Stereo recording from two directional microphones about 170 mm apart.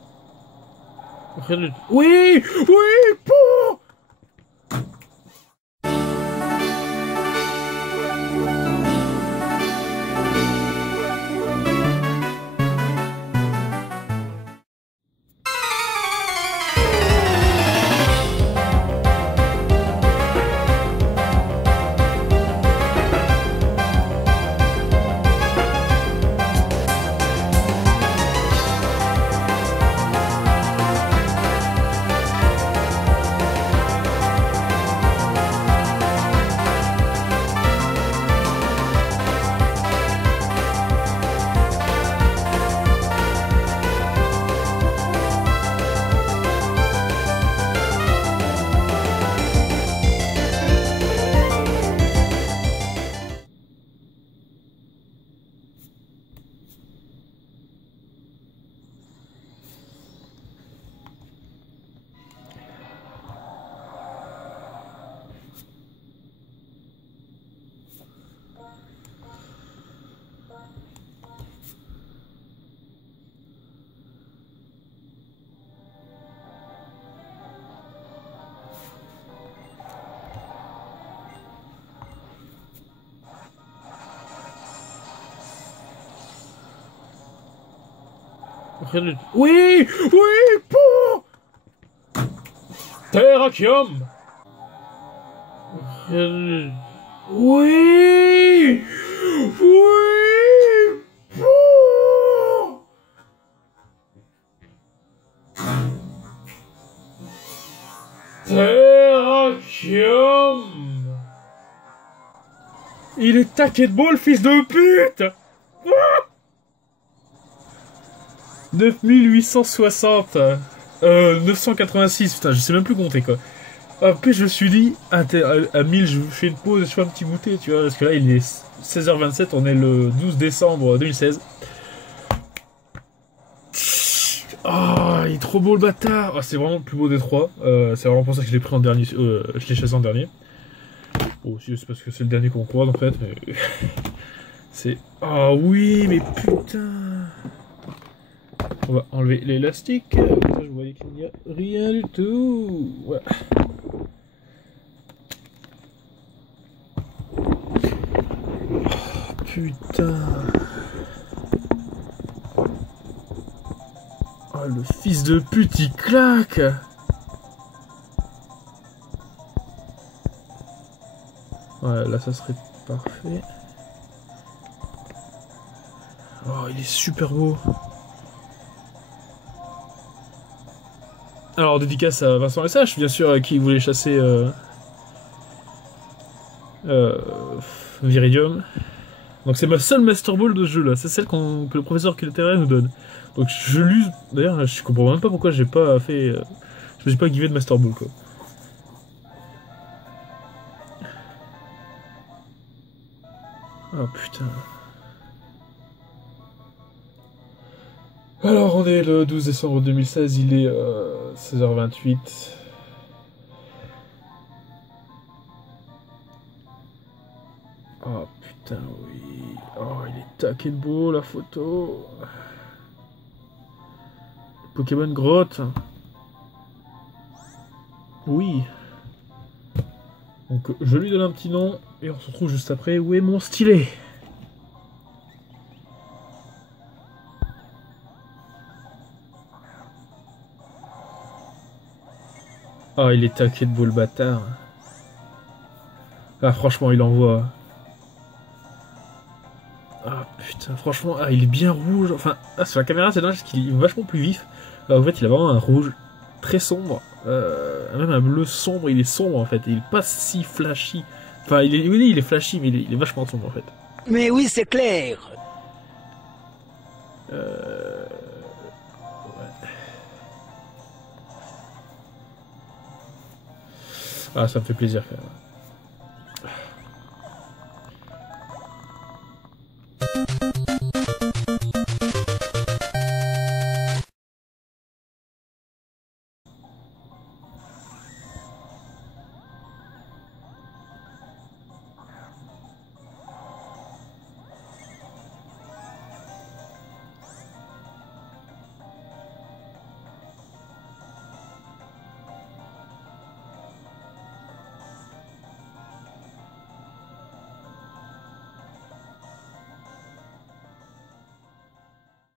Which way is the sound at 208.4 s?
35° left (ahead or behind).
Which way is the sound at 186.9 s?
35° left (ahead or behind).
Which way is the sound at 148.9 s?
55° left (ahead or behind).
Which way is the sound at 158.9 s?
35° left (ahead or behind).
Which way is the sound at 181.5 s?
40° left (ahead or behind).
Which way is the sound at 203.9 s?
40° left (ahead or behind).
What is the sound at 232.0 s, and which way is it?
Speech, 40° left (ahead or behind).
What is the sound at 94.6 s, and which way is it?
Music, 5° left (ahead or behind).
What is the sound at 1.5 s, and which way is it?
Speech, 60° left (ahead or behind).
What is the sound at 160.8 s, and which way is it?
Vehicle, 25° left (ahead or behind).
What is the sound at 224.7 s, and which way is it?
Speech, 25° left (ahead or behind).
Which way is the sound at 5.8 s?
Centre (ahead or behind).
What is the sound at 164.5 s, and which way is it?
Speech, 25° left (ahead or behind).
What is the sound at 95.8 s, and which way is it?
Speech, 60° left (ahead or behind).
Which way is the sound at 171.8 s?
25° left (ahead or behind).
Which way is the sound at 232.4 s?
25° left (ahead or behind).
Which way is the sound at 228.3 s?
35° left (ahead or behind).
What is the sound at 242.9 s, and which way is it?
Speech, 35° left (ahead or behind).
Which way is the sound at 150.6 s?
40° left (ahead or behind).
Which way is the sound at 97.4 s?
60° left (ahead or behind).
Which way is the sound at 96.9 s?
40° left (ahead or behind).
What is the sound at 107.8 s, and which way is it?
Music, 5° left (ahead or behind).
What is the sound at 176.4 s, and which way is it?
Speech, 35° left (ahead or behind).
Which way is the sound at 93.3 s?
40° left (ahead or behind).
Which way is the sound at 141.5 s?
45° left (ahead or behind).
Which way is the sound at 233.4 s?
10° right (ahead or behind).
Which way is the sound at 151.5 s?
25° left (ahead or behind).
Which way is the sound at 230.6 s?
30° left (ahead or behind).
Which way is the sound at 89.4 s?
65° left (ahead or behind).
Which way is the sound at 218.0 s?
30° left (ahead or behind).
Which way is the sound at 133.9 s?
50° left (ahead or behind).